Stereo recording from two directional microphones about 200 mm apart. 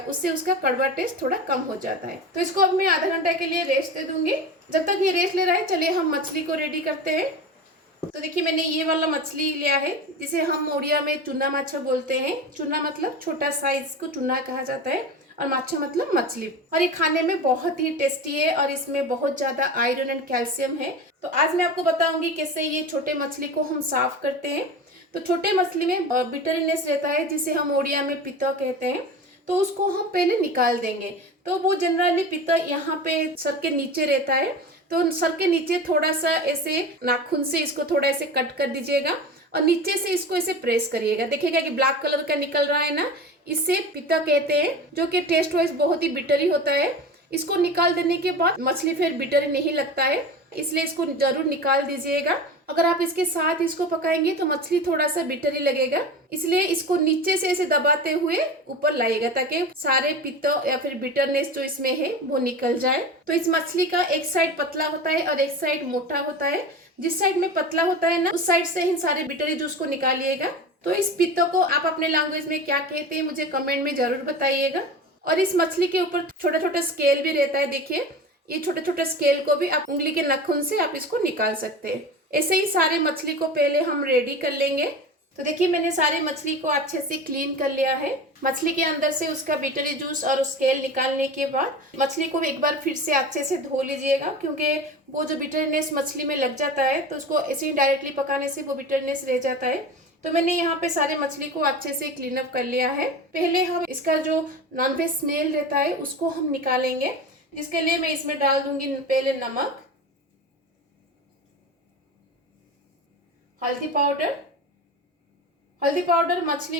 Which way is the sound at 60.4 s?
45° right (ahead or behind).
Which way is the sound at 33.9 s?
50° right (ahead or behind).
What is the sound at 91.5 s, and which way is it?
A woman's voice, 40° right (ahead or behind).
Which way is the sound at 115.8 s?
45° right (ahead or behind).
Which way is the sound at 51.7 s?
50° right (ahead or behind).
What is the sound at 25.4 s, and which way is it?
A woman's voice, 45° right (ahead or behind).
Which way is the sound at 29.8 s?
40° right (ahead or behind).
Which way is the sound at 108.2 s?
45° right (ahead or behind).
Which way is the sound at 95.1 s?
40° right (ahead or behind).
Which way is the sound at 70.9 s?
45° right (ahead or behind).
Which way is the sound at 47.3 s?
50° right (ahead or behind).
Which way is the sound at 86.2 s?
40° right (ahead or behind).